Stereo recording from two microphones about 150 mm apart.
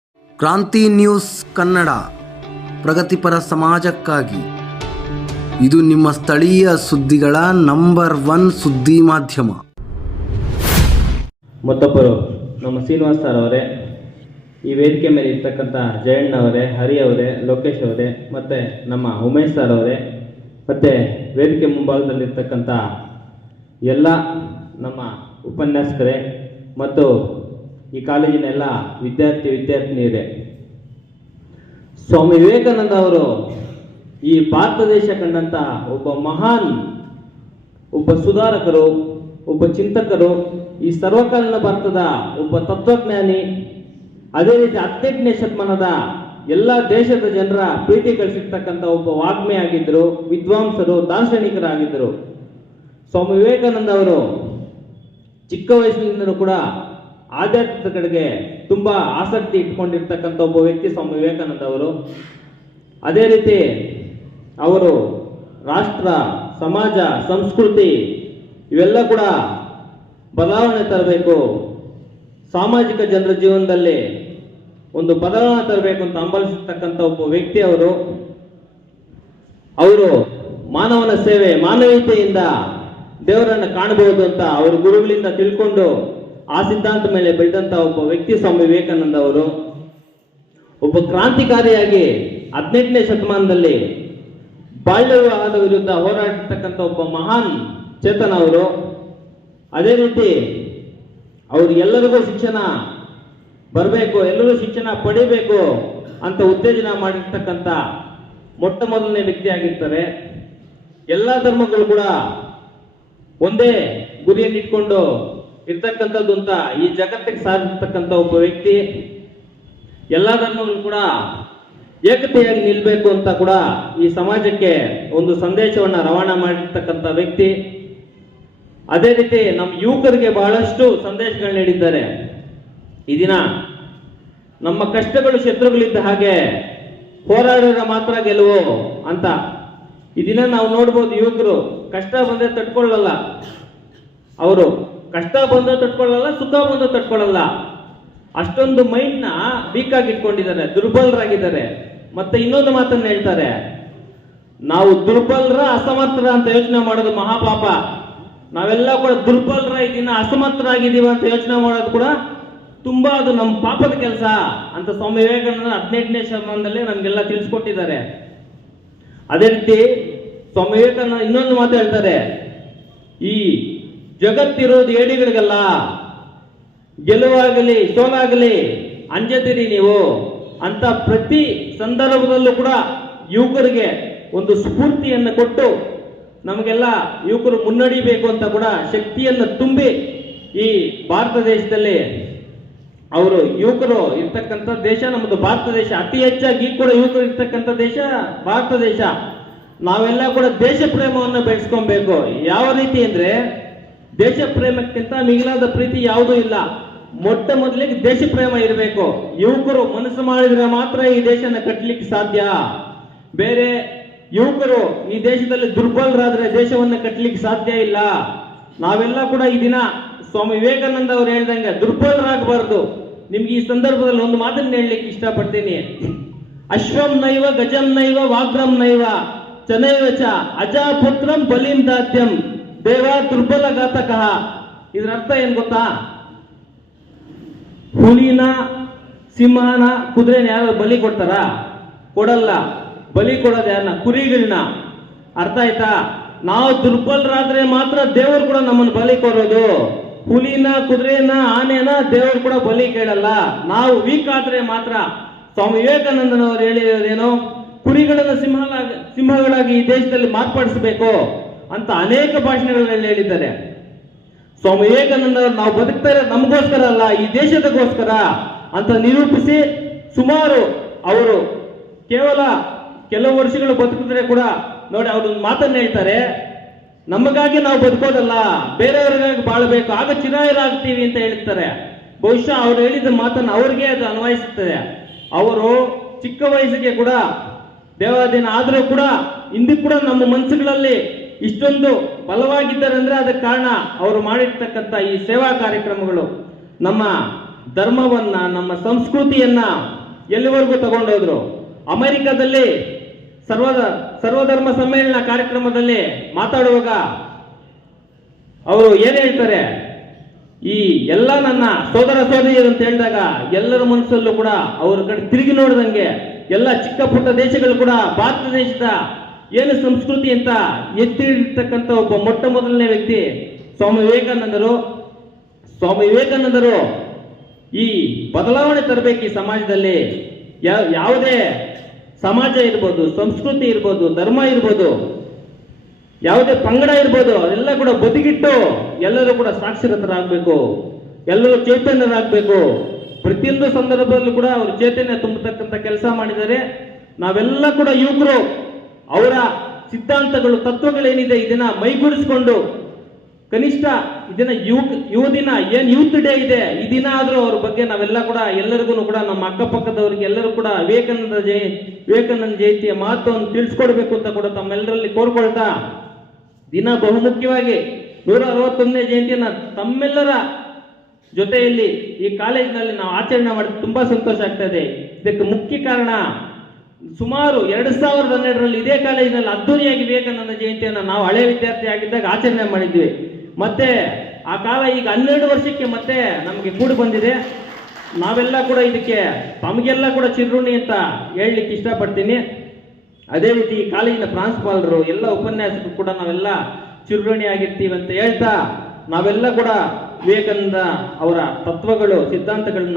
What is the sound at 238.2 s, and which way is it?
A man's voice, 25° left (ahead or behind).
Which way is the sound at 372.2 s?
20° left (ahead or behind).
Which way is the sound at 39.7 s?
30° left (ahead or behind).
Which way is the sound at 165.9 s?
25° left (ahead or behind).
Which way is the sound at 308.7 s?
25° left (ahead or behind).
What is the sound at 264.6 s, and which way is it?
A man's voice, 20° left (ahead or behind).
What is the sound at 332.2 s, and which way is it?
A man's voice, 25° left (ahead or behind).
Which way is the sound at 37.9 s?
10° left (ahead or behind).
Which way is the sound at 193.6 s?
25° left (ahead or behind).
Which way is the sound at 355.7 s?
20° left (ahead or behind).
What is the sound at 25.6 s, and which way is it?
A man's voice, 25° left (ahead or behind).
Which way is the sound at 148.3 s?
25° left (ahead or behind).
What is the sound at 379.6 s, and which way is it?
A man's voice, 25° left (ahead or behind).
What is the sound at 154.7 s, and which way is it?
A man's voice, 25° left (ahead or behind).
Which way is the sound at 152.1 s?
25° left (ahead or behind).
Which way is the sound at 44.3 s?
25° left (ahead or behind).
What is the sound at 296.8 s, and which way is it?
A man's voice, 25° left (ahead or behind).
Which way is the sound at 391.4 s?
25° left (ahead or behind).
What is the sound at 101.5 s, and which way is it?
A man's voice, 30° left (ahead or behind).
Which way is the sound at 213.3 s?
25° left (ahead or behind).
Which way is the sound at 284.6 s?
25° left (ahead or behind).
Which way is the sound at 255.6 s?
25° left (ahead or behind).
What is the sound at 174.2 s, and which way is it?
A man's voice, 20° left (ahead or behind).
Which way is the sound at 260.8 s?
25° left (ahead or behind).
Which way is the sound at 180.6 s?
25° left (ahead or behind).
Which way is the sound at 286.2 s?
25° left (ahead or behind).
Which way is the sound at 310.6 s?
25° left (ahead or behind).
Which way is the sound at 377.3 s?
25° left (ahead or behind).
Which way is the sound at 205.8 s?
25° left (ahead or behind).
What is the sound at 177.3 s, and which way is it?
A man's voice, 25° left (ahead or behind).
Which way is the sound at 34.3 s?
25° left (ahead or behind).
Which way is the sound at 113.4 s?
25° left (ahead or behind).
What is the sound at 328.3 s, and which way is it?
A man's voice, 25° left (ahead or behind).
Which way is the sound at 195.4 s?
25° left (ahead or behind).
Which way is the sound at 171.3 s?
25° left (ahead or behind).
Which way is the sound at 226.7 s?
25° left (ahead or behind).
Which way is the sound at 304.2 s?
25° left (ahead or behind).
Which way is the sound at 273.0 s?
25° left (ahead or behind).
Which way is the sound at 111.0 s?
25° left (ahead or behind).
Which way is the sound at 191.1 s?
20° left (ahead or behind).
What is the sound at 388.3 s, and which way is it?
A man's voice, 20° left (ahead or behind).